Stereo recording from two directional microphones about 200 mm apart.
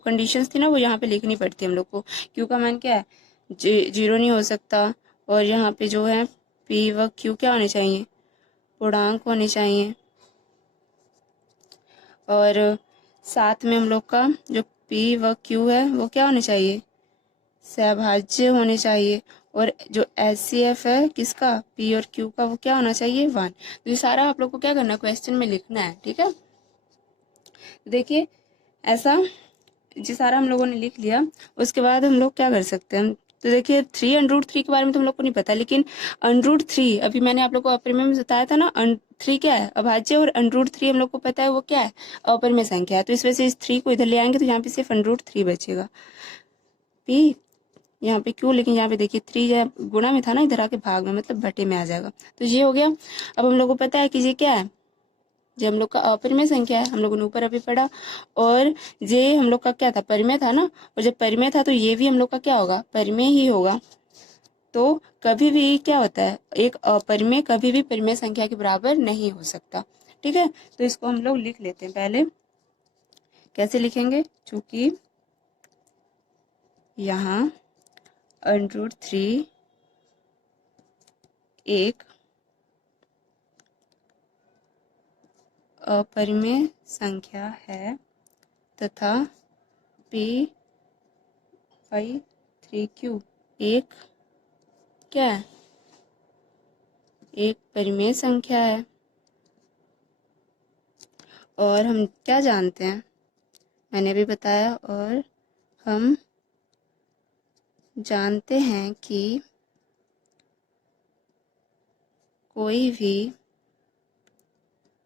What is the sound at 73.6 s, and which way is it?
Speech, 35° left (ahead or behind).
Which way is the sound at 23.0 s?
30° left (ahead or behind).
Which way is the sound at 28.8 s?
30° left (ahead or behind).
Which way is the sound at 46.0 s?
30° left (ahead or behind).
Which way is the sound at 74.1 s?
20° left (ahead or behind).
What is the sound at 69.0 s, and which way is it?
A woman's voice, 25° left (ahead or behind).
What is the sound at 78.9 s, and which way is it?
Speech, 30° left (ahead or behind).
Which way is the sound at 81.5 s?
35° left (ahead or behind).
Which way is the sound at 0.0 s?
30° left (ahead or behind).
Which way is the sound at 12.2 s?
35° left (ahead or behind).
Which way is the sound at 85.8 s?
35° left (ahead or behind).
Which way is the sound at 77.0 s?
35° left (ahead or behind).